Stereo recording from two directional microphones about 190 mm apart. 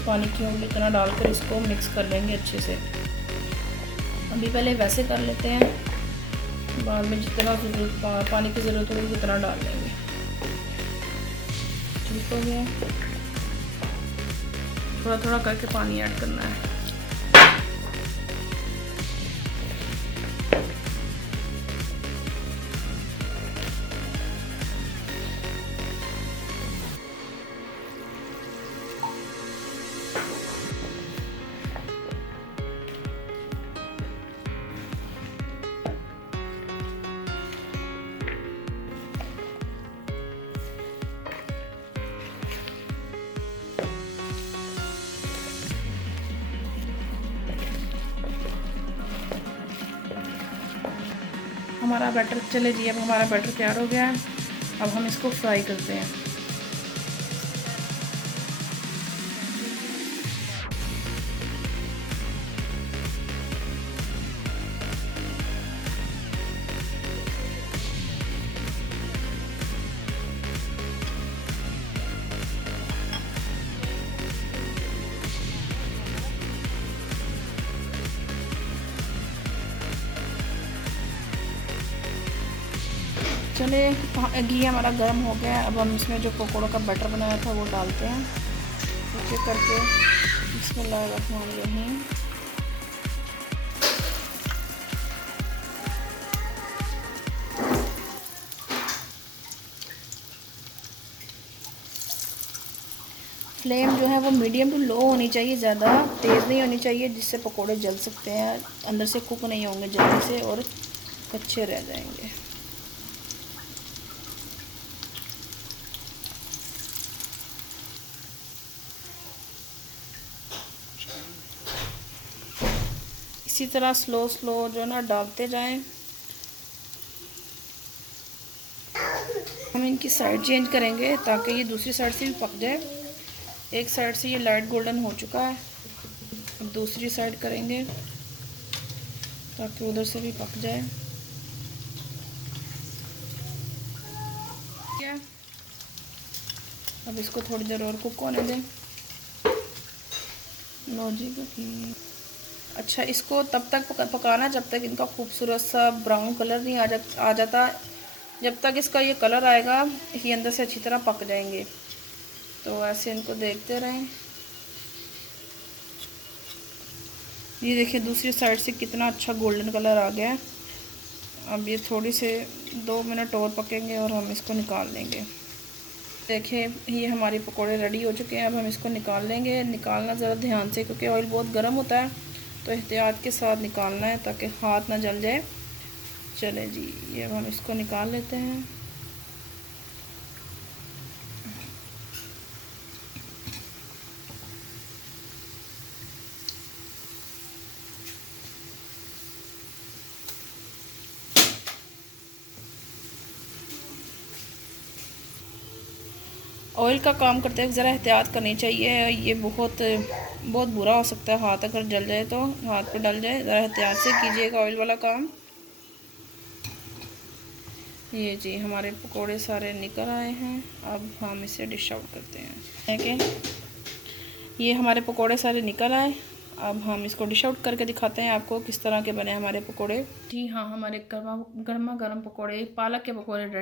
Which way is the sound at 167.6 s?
45° right (ahead or behind).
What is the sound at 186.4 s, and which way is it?
Speech, 45° right (ahead or behind).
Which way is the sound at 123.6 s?
40° right (ahead or behind).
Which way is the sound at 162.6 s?
40° right (ahead or behind).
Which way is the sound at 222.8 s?
35° right (ahead or behind).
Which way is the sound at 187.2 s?
45° right (ahead or behind).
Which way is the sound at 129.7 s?
50° right (ahead or behind).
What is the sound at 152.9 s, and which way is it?
Speech, 50° right (ahead or behind).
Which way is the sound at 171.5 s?
45° right (ahead or behind).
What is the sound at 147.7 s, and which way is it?
Speech, 50° right (ahead or behind).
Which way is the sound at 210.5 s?
45° right (ahead or behind).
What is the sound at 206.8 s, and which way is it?
A woman's voice, 40° right (ahead or behind).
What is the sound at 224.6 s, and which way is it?
Speech, 35° right (ahead or behind).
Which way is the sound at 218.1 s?
55° right (ahead or behind).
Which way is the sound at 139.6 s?
50° right (ahead or behind).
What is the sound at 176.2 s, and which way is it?
Speech, 50° right (ahead or behind).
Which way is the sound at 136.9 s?
55° right (ahead or behind).